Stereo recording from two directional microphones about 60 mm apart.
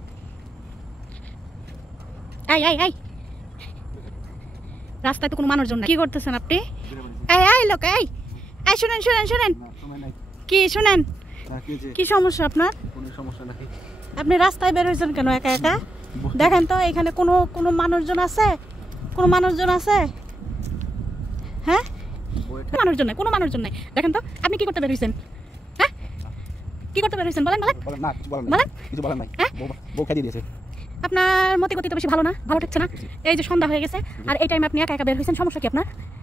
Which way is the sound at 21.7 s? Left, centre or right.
Centre.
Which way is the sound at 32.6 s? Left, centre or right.
Centre.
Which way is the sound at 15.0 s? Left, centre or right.
Centre.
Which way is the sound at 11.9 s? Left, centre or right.
Left.